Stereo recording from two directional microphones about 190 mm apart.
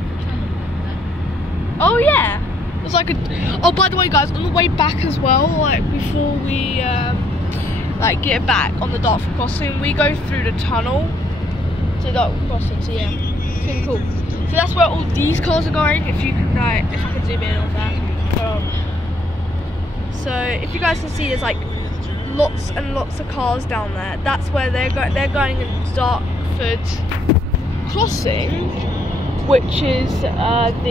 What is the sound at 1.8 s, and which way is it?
A woman's voice, 10° left (ahead or behind).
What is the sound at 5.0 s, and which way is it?
Music, 35° left (ahead or behind).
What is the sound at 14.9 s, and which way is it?
Speech, 10° left (ahead or behind).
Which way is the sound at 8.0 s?
10° left (ahead or behind).